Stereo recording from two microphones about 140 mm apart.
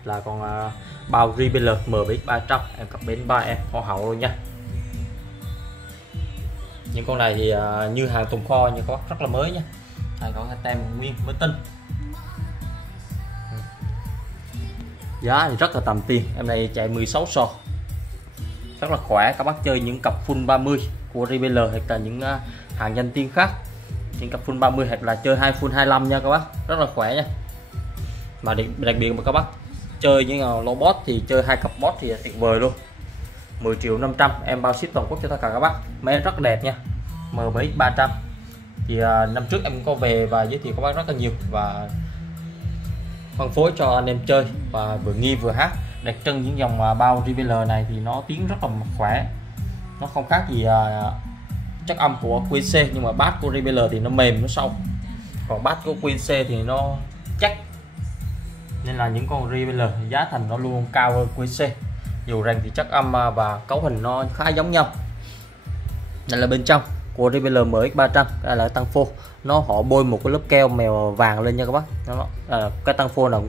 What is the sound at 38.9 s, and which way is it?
Speech, 25° right (ahead or behind).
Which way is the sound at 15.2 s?
25° right (ahead or behind).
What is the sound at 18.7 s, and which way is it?
Speech, 20° right (ahead or behind).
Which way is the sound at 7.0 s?
40° right (ahead or behind).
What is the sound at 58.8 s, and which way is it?
Speech, 10° left (ahead or behind).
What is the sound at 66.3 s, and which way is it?
Speech, 30° right (ahead or behind).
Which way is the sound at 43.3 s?
35° right (ahead or behind).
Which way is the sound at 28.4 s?
40° right (ahead or behind).